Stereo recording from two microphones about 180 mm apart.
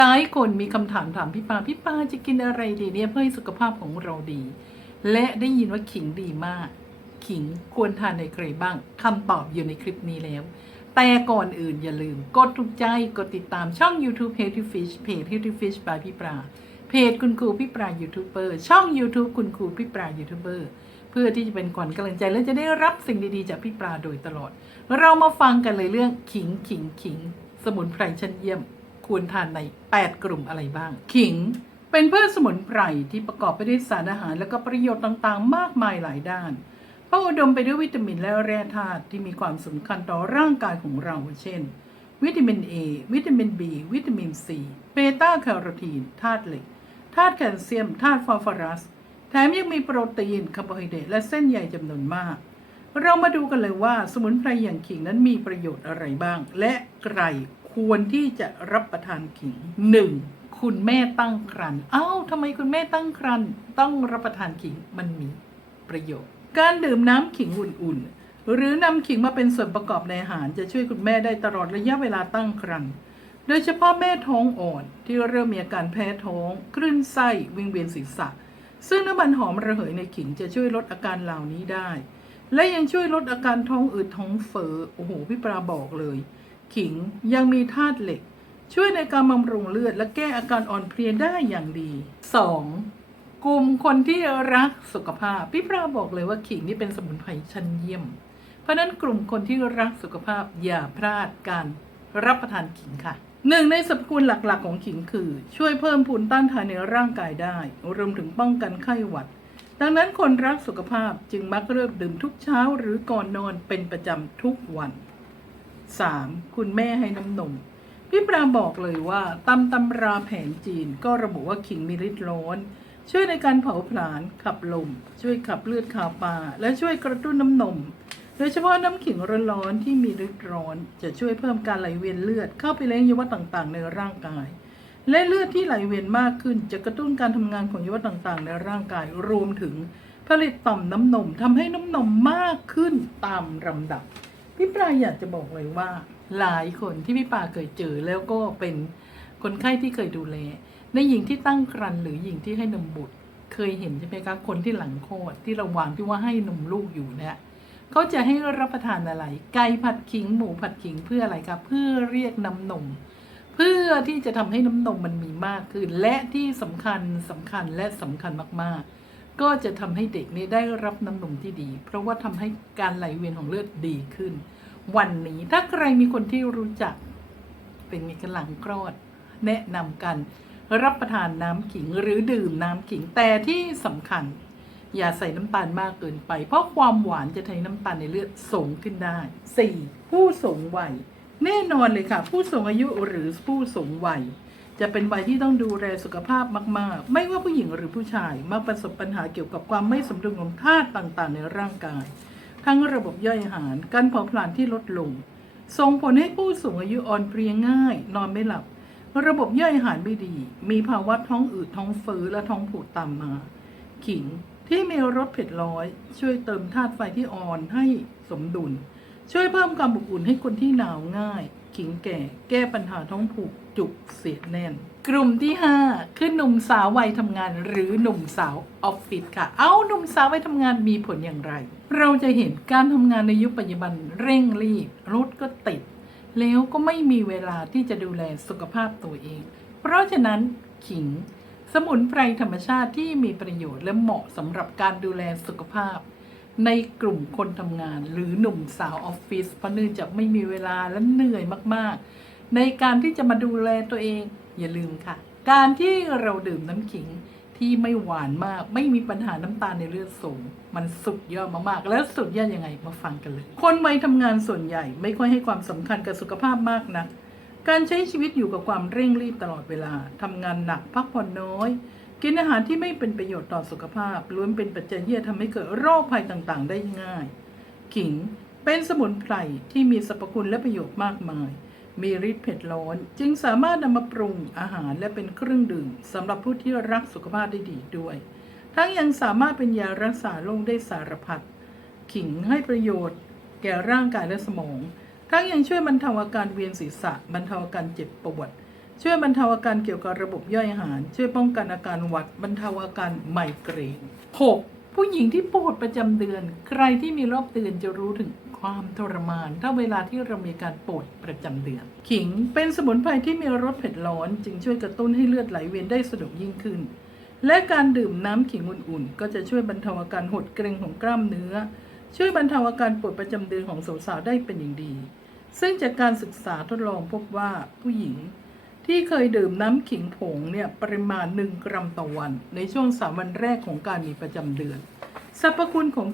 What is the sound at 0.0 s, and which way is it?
Speech, centre (ahead or behind).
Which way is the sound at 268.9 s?
Centre (ahead or behind).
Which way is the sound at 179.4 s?
Centre (ahead or behind).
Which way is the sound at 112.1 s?
Centre (ahead or behind).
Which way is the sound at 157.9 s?
Centre (ahead or behind).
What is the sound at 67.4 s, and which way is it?
Speech, 5° left (ahead or behind).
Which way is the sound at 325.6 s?
Centre (ahead or behind).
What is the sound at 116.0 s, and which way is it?
Speech, centre (ahead or behind).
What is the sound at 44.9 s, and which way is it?
A woman's voice, centre (ahead or behind).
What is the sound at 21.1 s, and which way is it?
Speech, 5° left (ahead or behind).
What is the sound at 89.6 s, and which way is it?
Speech, centre (ahead or behind).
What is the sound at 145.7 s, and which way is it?
A woman's voice, centre (ahead or behind).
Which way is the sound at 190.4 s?
20° right (ahead or behind).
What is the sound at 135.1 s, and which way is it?
A woman's voice, centre (ahead or behind).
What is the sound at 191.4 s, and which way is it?
Speech, centre (ahead or behind).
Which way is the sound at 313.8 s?
Centre (ahead or behind).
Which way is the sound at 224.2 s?
Centre (ahead or behind).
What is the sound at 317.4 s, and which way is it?
Speech, centre (ahead or behind).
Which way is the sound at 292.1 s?
Centre (ahead or behind).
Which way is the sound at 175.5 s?
Centre (ahead or behind).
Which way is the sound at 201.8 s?
Centre (ahead or behind).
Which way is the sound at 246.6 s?
Centre (ahead or behind).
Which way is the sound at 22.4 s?
5° left (ahead or behind).